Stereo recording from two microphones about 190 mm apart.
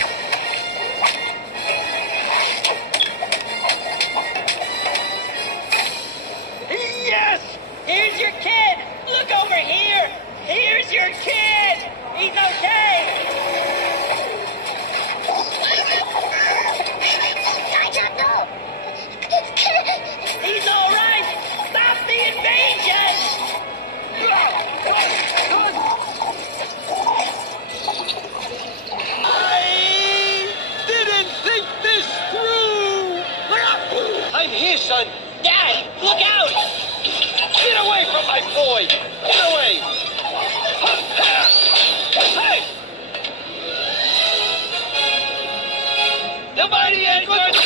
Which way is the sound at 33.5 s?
70° left (ahead or behind).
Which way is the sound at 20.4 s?
65° left (ahead or behind).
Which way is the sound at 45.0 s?
40° left (ahead or behind).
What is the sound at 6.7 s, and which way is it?
Music, 65° left (ahead or behind).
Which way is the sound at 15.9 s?
65° left (ahead or behind).